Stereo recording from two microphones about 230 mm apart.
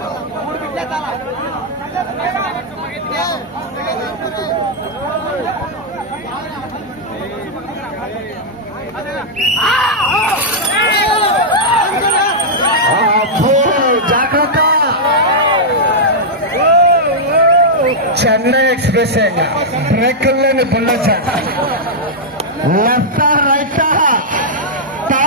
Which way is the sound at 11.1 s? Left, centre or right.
Left.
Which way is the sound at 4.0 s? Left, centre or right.
Centre.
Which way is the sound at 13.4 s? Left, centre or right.
Right.